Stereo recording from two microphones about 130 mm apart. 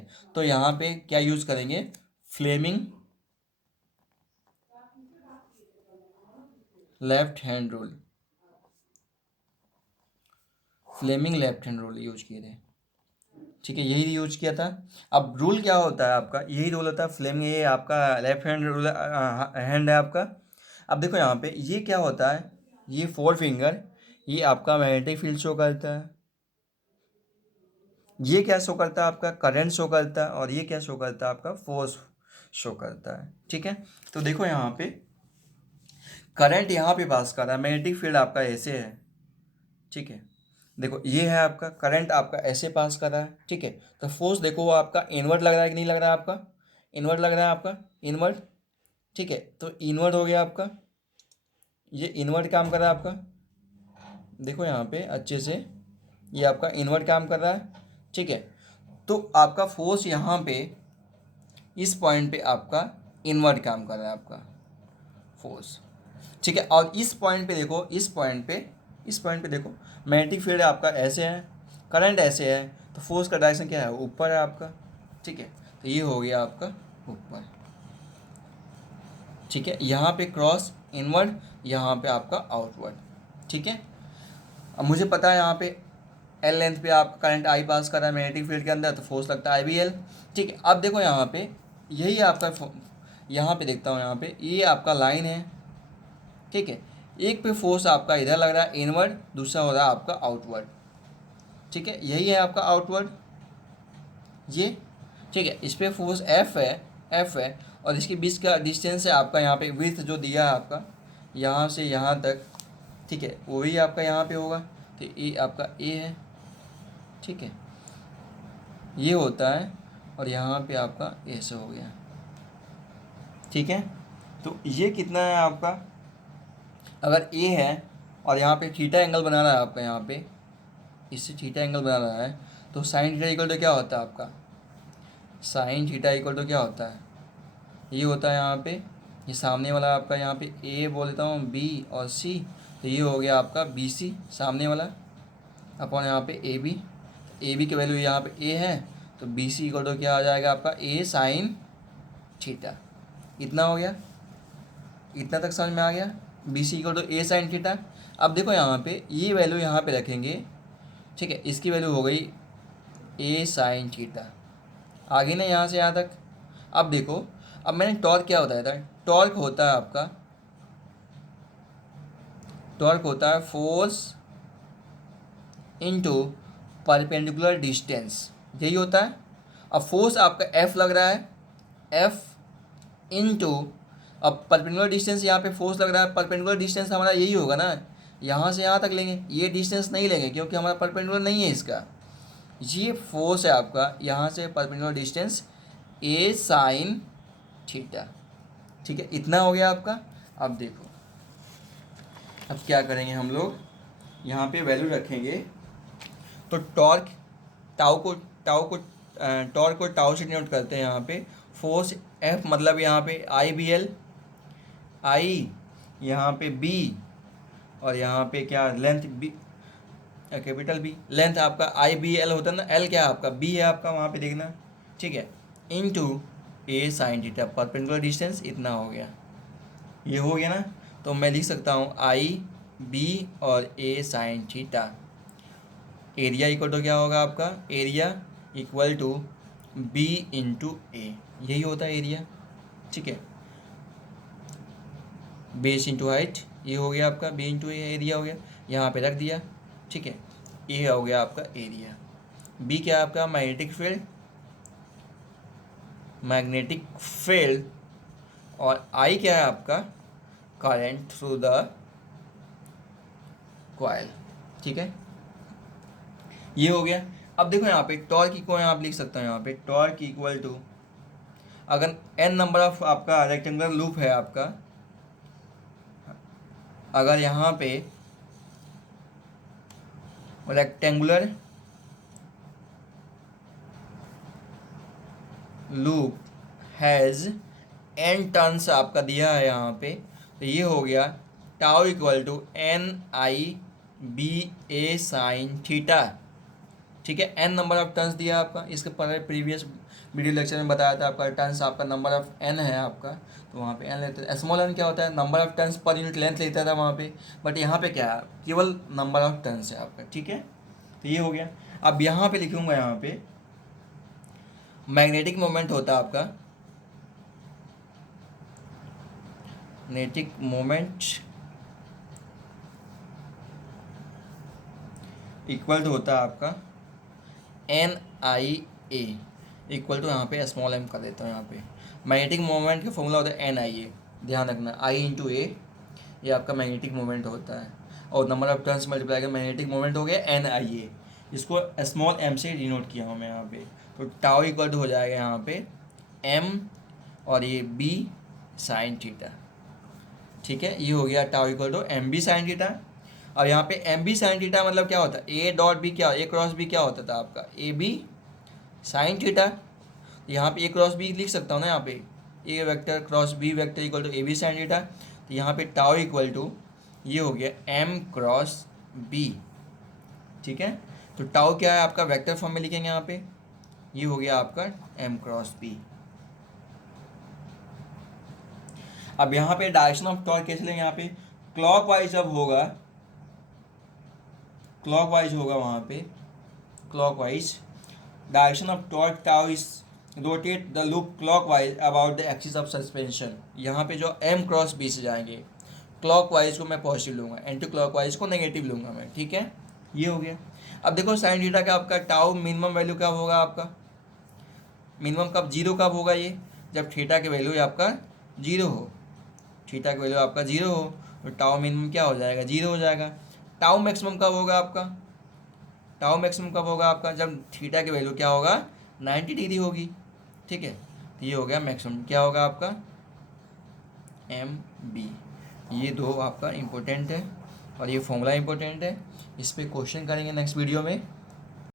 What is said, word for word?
तो यहाँ पे क्या यूज करेंगे, Fleming left hand rule, Fleming left hand rule use किए थे। ठीक है, यही यूज किया था। अब रूल क्या होता है आपका, यही रूल होता है फ्लेमिंग, ये आपका लेफ्ट हैंड रूल हैंड है आपका। अब देखो यहाँ पे ये क्या होता है, ये फोर फिंगर, ये आपका मैग्नेटिक फील्ड शो करता है, ये क्या शो करता है आपका करंट शो करता है, और ये क्या शो करता है आपका फोर्स शो करता है। ठीक है, तो देखो यहाँ पे करंट यहाँ पे पास कर रहा है, मैग्नेटिक फील्ड आपका ऐसे है। ठीक है, देखो ये है आपका करंट, आपका ऐसे पास कर रहा है। ठीक है, तो फोर्स देखो वो आपका इनवर्ट लग रहा है कि नहीं लग रहा है, आपका इनवर्ट लग रहा है, आपका इनवर्ट। ठीक है, तो इनवर्ट हो गया आपका, ये इनवर्ट काम कर रहा है आपका, देखो यहाँ पे अच्छे से ये आपका इनवर्ट काम कर रहा है। ठीक है, तो आपका फोर्स यहाँ पे इस पॉइंट पे आपका इनवर्ट काम कर रहा है आपका फोर्स। ठीक है, और इस पॉइंट पे देखो, इस पॉइंट पे इस पॉइंट पे देखो मैग्नेटिक फील्ड आपका ऐसे है, करंट ऐसे है, तो फोर्स का डायरेक्शन क्या है, ऊपर है आपका। ठीक है, तो ये हो गया आपका ऊपर। ठीक है, यहाँ पे क्रॉस इनवर्ड, यहाँ पे आपका आउटवर्ड। ठीक है, अब मुझे पता है यहाँ पे एल लेंथ पे आपका करंट आई पास कर रहा है मैग्नेटिक फील्ड के अंदर, तो फोर्स लगता है आई बी एल। ठीक है, अब देखो यहाँ पे यही आपका, यहाँ पे देखता हूँ, यहाँ पे ये आपका लाइन है। ठीक है, एक पे फोर्स आपका इधर लग रहा है इनवर्ड, दूसरा हो रहा है आपका आउटवर्ड। ठीक है, यही है आपका आउटवर्ड ये। ठीक है, इस पर फोर्स एफ है, एफ है, और इसके बीच का डिस्टेंस है आपका यहाँ पे विड्थ जो दिया है आपका यहाँ से यहाँ तक। ठीक है, वो भी आपका यहाँ पे होगा, तो ये आपका ए है। ठीक है, ये होता है, और यहाँ पे आपका ऐसे हो गया। ठीक है, तो ये कितना है आपका, अगर ए है और यहाँ पे थीटा एंगल बना रहा है आपका, यहाँ पे इससे थीटा एंगल बना रहा है, तो साइन थीटा इक्वल टू क्या होता है आपका, साइन थीटा इक्वल टू क्या होता है, ये होता है यहाँ पे, ये सामने वाला आपका यहाँ पे ए बोल देता हूँ, बी और सी, तो ये हो गया आपका बी सी सामने वाला अपॉन यहाँ पे ए बी। ए बी की वैल्यू यहाँ पे ए है, तो बी सी इक्वल टू क्या आ जाएगा आपका ए साइन थीटा। इतना हो गया, इतना तक समझ में आ गया, B C equal to A sine theta. अब देखो यहाँ पे ये वैल्यू यहाँ पे रखेंगे। ठीक है, इसकी वैल्यू हो गई ए साइन थीटा, आ गई ना यहाँ से यहाँ तक। अब देखो, अब मैंने टॉर्क क्या बताया था, टॉर्क होता है आपका, टॉर्क होता है फोर्स इनटू परपेंडिकुलर डिस्टेंस, यही होता है। अब फोर्स आपका एफ लग रहा है, एफ इनटू, अब परपेंडिकुलर डिस्टेंस यहाँ पे फोर्स लग रहा है, परपेंडिकुलर डिस्टेंस हमारा यही होगा ना, यहाँ से यहाँ तक लेंगे, ये डिस्टेंस नहीं लेंगे क्योंकि हमारा परपेंडिकुलर नहीं है इसका। ये फोर्स है आपका, यहाँ से परपेंडिकुलर डिस्टेंस ए साइन थीटा। ठीक है, इतना हो गया आपका। अब देखो, अब क्या करेंगे हम लोग, यहाँ पे वैल्यू रखेंगे, तो टॉर्क टाउ को टाउ को टॉर्क को टाउ से डिनोट करते हैं यहाँ पे, फोर्स एफ मतलब यहाँ पे आई बी एल, आई यहाँ पे बी, और यहाँ पे क्या length B, capital B, length आपका आई बी एल होता है ना, एल क्या आपका बी है आपका, वहाँ पे देखना। ठीक है, इनटू ए साइन थीटा, परपेंडिकुलर डिस्टेंस इतना हो गया, ये हो गया ना। तो मैं लिख सकता हूँ आई बी और ए sine theta, area equal to क्या होगा आपका, area equal to be into ए, यही होता है एरिया, ठीक है। बेस इंटू हाइट, ये हो गया आपका बी इंटू ए, एरिया हो गया, यहाँ पे रख दिया, ठीक है। ए हो गया आपका एरिया। बी क्या है आपका, मैग्नेटिक फील्ड, मैग्नेटिक फील्ड, और आई क्या है आपका, करंट थ्रू द कॉइल, ठीक है। ये हो गया। अब देखो यहाँ पे टॉर्क इक्वल आप लिख सकते हो, यहाँ पे टॉर्क इक्वल टू, अगर एन नंबर ऑफ आपका रेक्टेंगुलर लूप है आपका, अगर यहाँ पे rectangular loop has an turns आपका दिया है यहाँ पे, तो ये हो गया tau equal to N I B A sine theta, ठीक है। एन नंबर ऑफ टर्न्स दिया आपका, इसके पहले प्रीवियस वीडियो लेक्चर में बताया था आपका टर्न्स आपका नंबर ऑफ एन है आपका, तो वहाँ पे एन लेते हैं। स्मॉल एन क्या होता है, number of turns per unit length लेता था वहाँ पे, बट यहाँ पे क्या है, केवल नंबर ऑफ टर्न्स है आपका, ठीक है। तो ये हो गया। अब यहाँ पे लिखूँगा, यहाँ पे मैग्नेटिक मोमेंट होता है आपका, मैग्नेटिक मोमेंट इक्वल टू होता है आपका N I A, equal to यहाँ पे स्मॉल एम कर देता हूँ। यहाँ पे मैग्नेटिक मोमेंट का फॉर्मूला होता है एन आई ए, ध्यान रखना, आई इंटू ए, ये आपका मैग्नेटिक मोमेंट होता है, और नंबर ऑफ टर्न्स मल्टीप्लाई कर मैग्नेटिक मोमेंट हो गया एन आई ए, इसको स्मॉल एम से डिनोट किया हूँ मैं यहाँ पे। तो टाउ इक्वल टू हो जाएगा यहाँ पे एम और ये बी साइन थीटा, ठीक है। ये हो गया tau equal to M B sine theta. और यहाँ पे एम बी साइन थीटा मतलब क्या होता है, ए डॉट बी क्या, ए क्रॉस बी क्या होता था आपका, ए बी साइन थीटा। यहाँ पे ए क्रॉस बी लिख सकता हूँ ना, यहाँ पे ए vector cross B vector equal to A B sine theta. तो यहाँ पे टाउ इक्वल टू ये हो गया एम क्रॉस बी, ठीक है। तो टाउ क्या है आपका, वेक्टर फॉर्म में लिखेंगे यहाँ पे, ये हो गया आपका एम क्रॉस बी। अब यहाँ पे डायरेक्शन ऑफ टॉर्क कैसे लेंगे, यहाँ पे क्लॉक वाइज जब होगा, क्लॉक वाइज होगा वहाँ पे, clock wise direction of torque tau is rotate the loop clock wise about the axis of suspension. यहाँ पे जो एम क्रॉस बी से जाएंगे, क्लॉक वाइज को मैं पॉजिटिव लूँगा, एंटी क्लॉक वाइज को नेगेटिव लूँगा मैं, ठीक है। ये हो गया। अब देखो साइन थीटा का आपका टाउ मिनिमम वैल्यू कब होगा आपका, मिनिमम कब, जीरो कब होगा, ये जब थीटा की वैल्यू आपका जीरो हो, थीटा की वैल्यू आपका जीरो हो, तो टाउ मिनिमम क्या हो जाएगा, जीरो हो जाएगा। टाउ मैक्सिमम कब होगा आपका, टाउ मैक्सिमम कब होगा आपका, जब थीटा की वैल्यू क्या होगा, नाइन्टी डिग्री होगी, ठीक है। तो ये हो गया मैक्सिमम, क्या होगा आपका एम बी। ये दो आपका इम्पोर्टेंट है और ये फॉर्मूला इम्पोर्टेंट है, इस पर क्वेश्चन करेंगे नेक्स्ट वीडियो में।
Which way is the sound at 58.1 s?
40° left (ahead or behind).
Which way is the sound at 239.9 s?
60° left (ahead or behind).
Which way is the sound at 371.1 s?
60° left (ahead or behind).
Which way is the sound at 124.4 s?
55° left (ahead or behind).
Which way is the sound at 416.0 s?
60° left (ahead or behind).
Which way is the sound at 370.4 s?
75° left (ahead or behind).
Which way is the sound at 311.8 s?
65° left (ahead or behind).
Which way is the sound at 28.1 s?
30° left (ahead or behind).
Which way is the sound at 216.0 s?
80° left.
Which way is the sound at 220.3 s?
65° left (ahead or behind).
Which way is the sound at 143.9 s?
40° left (ahead or behind).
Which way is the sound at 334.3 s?
35° left (ahead or behind).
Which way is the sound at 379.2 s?
60° left (ahead or behind).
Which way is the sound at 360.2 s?
50° left (ahead or behind).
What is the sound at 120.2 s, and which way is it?
Speech, 40° left (ahead or behind).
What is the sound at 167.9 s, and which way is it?
A man's voice, 40° left (ahead or behind).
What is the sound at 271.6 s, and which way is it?
Speech, 65° left (ahead or behind).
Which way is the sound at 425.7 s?
60° left (ahead or behind).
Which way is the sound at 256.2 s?
60° left (ahead or behind).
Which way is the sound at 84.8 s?
30° left (ahead or behind).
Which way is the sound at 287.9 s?
65° left (ahead or behind).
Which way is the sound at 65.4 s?
50° left (ahead or behind).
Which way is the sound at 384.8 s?
60° left (ahead or behind).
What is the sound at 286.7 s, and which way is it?
Speech, 70° left (ahead or behind).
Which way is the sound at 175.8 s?
40° left (ahead or behind).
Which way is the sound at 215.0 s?
65° left (ahead or behind).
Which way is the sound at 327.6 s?
55° left (ahead or behind).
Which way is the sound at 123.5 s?
45° left (ahead or behind).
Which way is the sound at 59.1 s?
25° left (ahead or behind).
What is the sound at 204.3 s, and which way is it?
Speech, 40° left (ahead or behind).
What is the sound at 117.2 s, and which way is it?
Speech, 35° left (ahead or behind).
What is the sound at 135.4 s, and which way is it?
Speech, 40° left (ahead or behind).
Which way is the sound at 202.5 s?
35° left (ahead or behind).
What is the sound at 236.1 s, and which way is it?
A man's voice, 60° left (ahead or behind).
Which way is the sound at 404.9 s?
55° left (ahead or behind).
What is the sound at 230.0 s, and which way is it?
Speech, 85° left.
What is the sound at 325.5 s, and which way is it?
A man's voice, 75° left (ahead or behind).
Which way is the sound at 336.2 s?
35° left (ahead or behind).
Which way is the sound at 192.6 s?
35° left (ahead or behind).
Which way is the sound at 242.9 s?
70° left (ahead or behind).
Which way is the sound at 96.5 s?
35° left (ahead or behind).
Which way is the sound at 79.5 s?
45° left (ahead or behind).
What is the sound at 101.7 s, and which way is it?
Speech, 35° left (ahead or behind).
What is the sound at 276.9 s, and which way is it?
Speech, 75° left (ahead or behind).